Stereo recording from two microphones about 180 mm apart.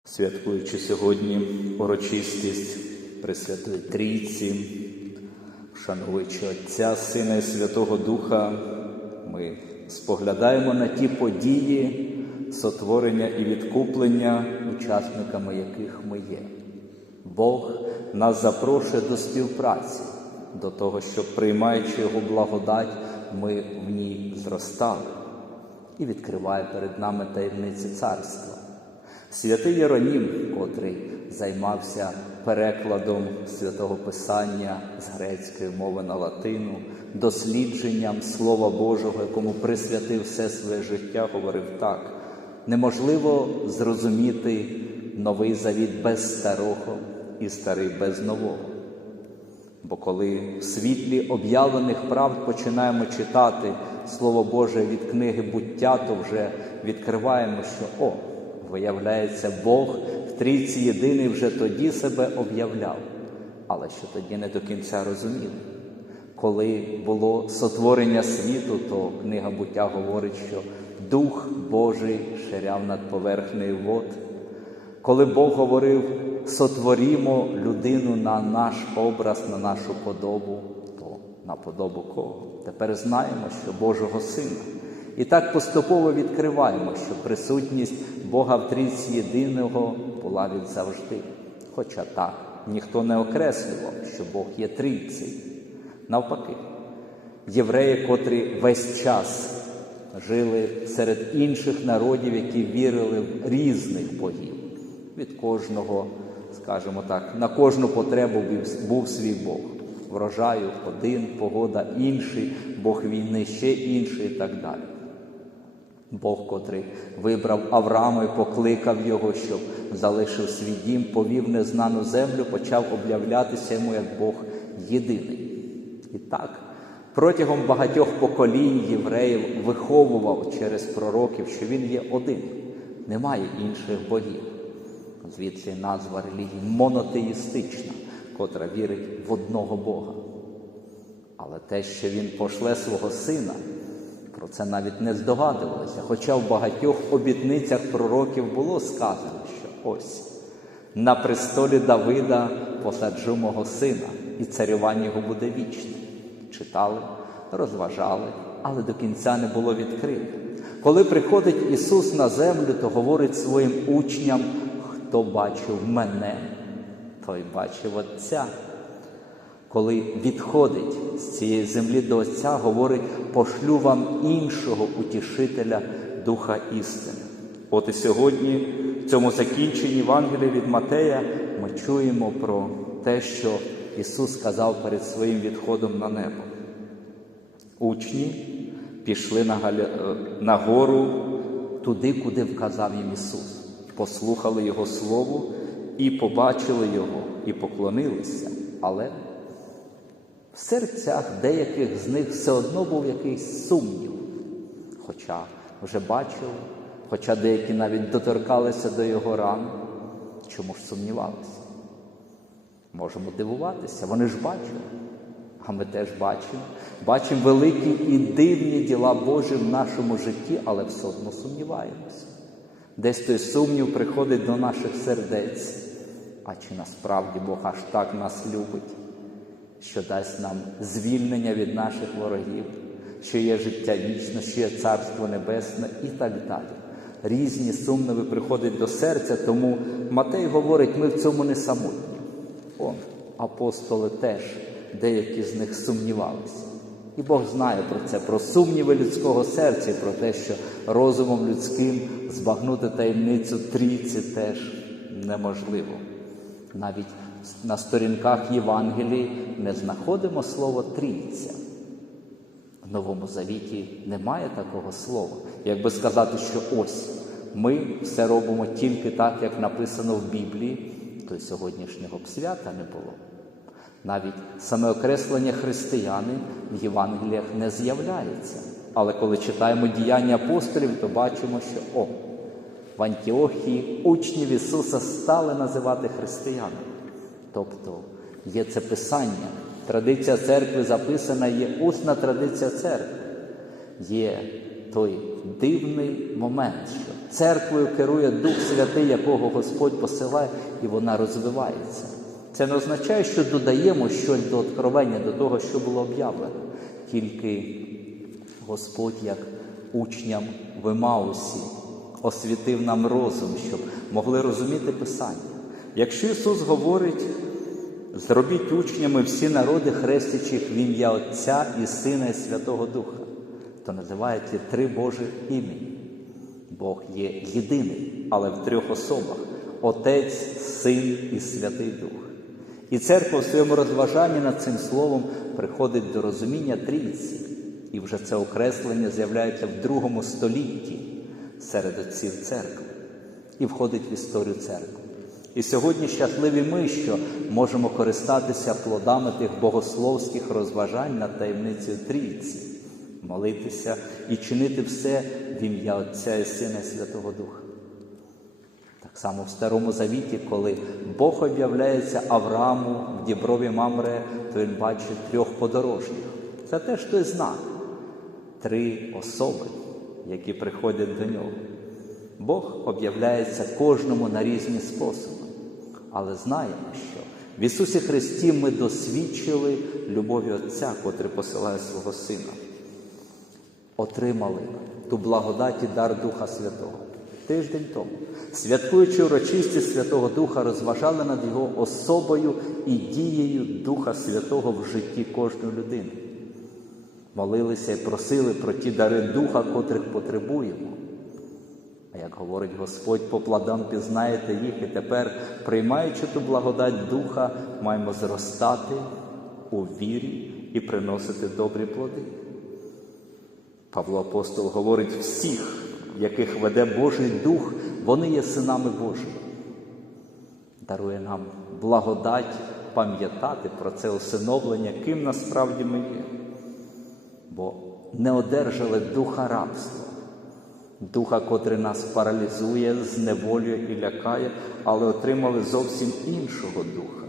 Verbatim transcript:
святкуючи сьогодні урочистість Пресвятої Трійці, вшановуючи Отця, Сина і Святого Духа, ми споглядаємо на ті події сотворення і відкуплення, учасниками яких ми є. Бог нас запрошує до співпраці, до того, щоб, приймаючи Його благодать, ми в ній зростали, і відкриває перед нами таємниці царства. Святий Єронім, котрий займався перекладом Святого Писання з грецької мови на латину, дослідженням Слова Божого, якому присвятив все своє життя, говорив так: неможливо зрозуміти Новий Завіт без старого і старий без нового. Бо коли в світлі об'явлених правд починаємо читати Слово Боже від книги «Буття», то вже відкриваємо, що, о, виявляється, Бог в Трійці Єдиний вже тоді себе об'являв, але що тоді не до кінця розуміли. Коли було сотворення світу, то книга «Буття» говорить, що Дух Божий ширяв над поверхнею вод. Коли Бог говорив «сотворімо людину на наш образ, на нашу подобу», то на подобу кого? Тепер знаємо, що Божого Сина. І так поступово відкриваємо, що присутність Бога в Трійці Єдиного була відзавжди. Хоча так, ніхто не окреслював, що Бог є Трійцею. Навпаки, євреї, котрі весь час жили серед інших народів, які вірили в різних богів, від кожного, скажімо так, на кожну потребу був свій Бог. Врожаю один, погода інший, Бог війни ще інший і так далі. Бог, котрий вибрав Авраама і покликав його, щоб залишив свій дім, повів незнану землю, почав об'являтися йому як Бог єдиний. І так, протягом багатьох поколінь євреїв виховував через пророків, що він є один, немає інших богів. Звідси назва релігії монотеїстична, котра вірить в одного Бога. Але те, що він пошле свого сина, про це навіть не здогадувалося, хоча в багатьох обітницях пророків було сказано, що ось, на престолі Давида посаджу мого сина, і царювання його буде вічне. Читали, розважали, але до кінця не було відкрито. Коли приходить Ісус на землю, то говорить своїм учням: хто бачив мене, той бачив Отця. Коли відходить з цієї землі до Отця, говорить: пошлю вам іншого утішителя, Духа істини. От і сьогодні, в цьому закінченні Євангелія від Матея, ми чуємо про те, що Ісус сказав перед своїм відходом на небо. Учні пішли на, Галя... на гору туди, куди вказав їм Ісус. Послухали Його Слово і побачили Його, і поклонилися. Але в серцях деяких з них все одно був якийсь сумнів. Хоча вже бачили, хоча деякі навіть доторкалися до Його ран, чому ж сумнівалися? Можемо дивуватися, вони ж бачили, а ми теж бачимо. Бачимо великі і дивні діла Божі в нашому житті, але все одно сумніваємося. Десь той сумнів приходить до наших сердець. А чи насправді Бог аж так нас любить, що дасть нам звільнення від наших ворогів, що є життя вічне, що є Царство Небесне і так далі. Різні сумніви приходять до серця, тому Матей говорить, ми в цьому не самотні. Он, апостоли теж, деякі з них сумнівалися. І Бог знає про це, про сумніви людського серця, про те, що розумом людським збагнути таємницю Трійці теж неможливо. Навіть на сторінках Євангелії не знаходимо слово «Трійця». В Новому Завіті немає такого слова. Якби сказати, що ось, ми все робимо тільки так, як написано в Біблії, то й сьогоднішнього б свята не було. Навіть саме окреслення християни в Євангеліях не з'являється. Але коли читаємо діяння апостолів, то бачимо, що о, в Антіохії учнів Ісуса стали називати християнами. Тобто є це Писання. Традиція церкви записана, є усна традиція церкви. Є той дивний момент, що церквою керує Дух Святий, якого Господь посилає, і вона розвивається. Це не означає, що додаємо щось до откровення, до того, що було об'явлено. Тільки Господь, як учням в Емаусі, освітив нам розум, щоб могли розуміти Писання. Якщо Ісус говорить, зробіть учнями всі народи, хрестячи їх в ім'я Отця і Сина і Святого Духа, то називає ті три Божі імені. Бог є єдиний, але в трьох особах – Отець, Син і Святий Дух. І церква в своєму розважанні над цим словом приходить до розуміння Трійці. І вже це окреслення з'являється в другому столітті серед отців церкви і входить в історію церкви. І сьогодні щасливі ми, що можемо користатися плодами тих богословських розважань над таємницею Трійці, молитися і чинити все в ім'я Отця і Сина і Святого Духа. Так само в Старому Завіті, коли Бог об'являється Аврааму в діброві Мамре, то він бачить трьох подорожніх. Це теж той знак. Три особи, які приходять до нього. Бог об'являється кожному на різні способи. Але знаємо, що в Ісусі Христі ми досвідчили любові Отця, котрий посилає свого Сина. Отримали ту благодать і дар Духа Святого. Тиждень тому, святкуючи урочистість Святого Духа, розважали над Його особою і дією Духа Святого в житті кожної людини. Молилися і просили про ті дари Духа, котрих потребуємо. А як говорить Господь, по плодам пізнаєте їх, і тепер, приймаючи ту благодать Духа, маємо зростати у вірі і приносити добрі плоди. Павло Апостол говорить, всіх, яких веде Божий Дух, вони є синами Божими. Дарує нам благодать пам'ятати про це усиновлення, ким насправді ми є. Бо не одержали духа рабства, духа, котрий нас паралізує, зневолює і лякає, але отримали зовсім іншого духа.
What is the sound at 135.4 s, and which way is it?
A man's voice, 15° left (ahead or behind).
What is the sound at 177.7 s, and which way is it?
A man's voice, 15° left (ahead or behind).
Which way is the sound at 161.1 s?
15° left (ahead or behind).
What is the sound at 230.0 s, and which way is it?
A man's voice, 15° left (ahead or behind).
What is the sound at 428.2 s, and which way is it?
A man's voice, 10° left (ahead or behind).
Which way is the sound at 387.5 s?
15° left (ahead or behind).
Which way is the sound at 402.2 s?
15° left (ahead or behind).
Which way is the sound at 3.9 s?
15° left (ahead or behind).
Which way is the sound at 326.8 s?
15° left (ahead or behind).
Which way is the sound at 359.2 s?
15° left (ahead or behind).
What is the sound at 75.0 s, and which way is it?
A man's voice, 15° left (ahead or behind).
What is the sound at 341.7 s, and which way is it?
A man's voice, 20° left (ahead or behind).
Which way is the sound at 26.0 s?
15° left (ahead or behind).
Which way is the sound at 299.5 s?
15° left (ahead or behind).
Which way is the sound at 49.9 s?
20° left (ahead or behind).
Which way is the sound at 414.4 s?
15° left (ahead or behind).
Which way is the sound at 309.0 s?
15° left (ahead or behind).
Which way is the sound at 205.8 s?
15° left (ahead or behind).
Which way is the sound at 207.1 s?
15° left (ahead or behind).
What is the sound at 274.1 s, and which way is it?
A man's voice, 15° left (ahead or behind).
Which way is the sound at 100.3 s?
15° left (ahead or behind).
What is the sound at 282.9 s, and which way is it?
A man's voice, 15° left (ahead or behind).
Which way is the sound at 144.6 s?
15° left (ahead or behind).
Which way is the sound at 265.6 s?
15° left (ahead or behind).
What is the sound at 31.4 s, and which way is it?
A man's voice, 15° left (ahead or behind).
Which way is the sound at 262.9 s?
15° left (ahead or behind).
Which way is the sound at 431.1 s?
15° left (ahead or behind).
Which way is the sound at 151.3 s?
15° left (ahead or behind).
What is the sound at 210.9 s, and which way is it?
A man's voice, 15° left (ahead or behind).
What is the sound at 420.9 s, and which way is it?
A man's voice, 15° left (ahead or behind).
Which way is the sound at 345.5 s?
20° left (ahead or behind).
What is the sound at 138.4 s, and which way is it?
A man's voice, 20° left (ahead or behind).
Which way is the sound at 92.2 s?
15° left (ahead or behind).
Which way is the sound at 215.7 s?
15° left (ahead or behind).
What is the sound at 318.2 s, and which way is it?
A man's voice, 15° left (ahead or behind).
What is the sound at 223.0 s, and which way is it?
A man's voice, 15° left (ahead or behind).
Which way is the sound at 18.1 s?
20° left (ahead or behind).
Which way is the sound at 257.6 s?
15° left (ahead or behind).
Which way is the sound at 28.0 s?
15° left (ahead or behind).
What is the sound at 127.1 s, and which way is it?
A man's voice, 15° left (ahead or behind).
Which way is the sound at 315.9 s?
20° left (ahead or behind).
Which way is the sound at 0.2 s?
20° left (ahead or behind).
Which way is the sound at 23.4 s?
15° left (ahead or behind).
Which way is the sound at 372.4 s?
15° left (ahead or behind).